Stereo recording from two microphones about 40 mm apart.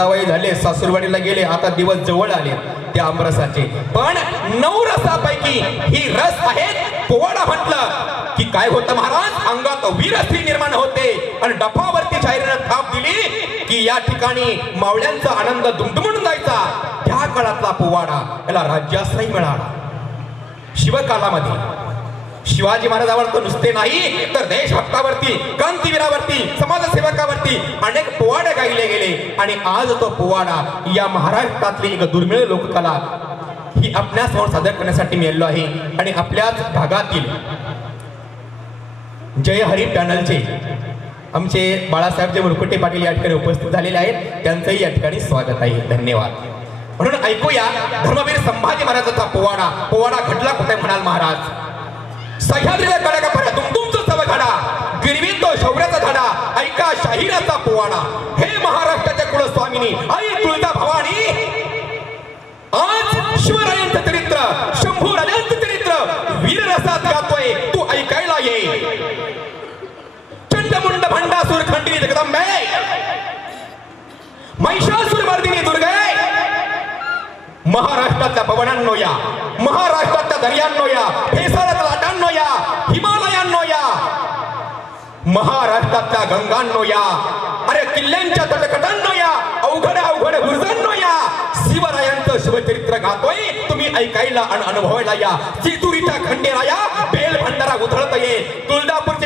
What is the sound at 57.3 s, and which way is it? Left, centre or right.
Speech, centre.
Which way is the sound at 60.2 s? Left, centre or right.
Centre.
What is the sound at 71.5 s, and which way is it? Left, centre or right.
Music, centre.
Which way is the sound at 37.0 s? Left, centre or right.
Centre.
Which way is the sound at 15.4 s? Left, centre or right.
Centre.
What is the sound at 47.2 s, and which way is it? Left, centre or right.
Speech, centre.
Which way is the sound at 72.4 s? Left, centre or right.
Centre.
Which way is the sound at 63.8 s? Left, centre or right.
Centre.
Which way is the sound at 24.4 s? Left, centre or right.
Centre.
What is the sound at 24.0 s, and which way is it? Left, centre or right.
A man's voice, centre.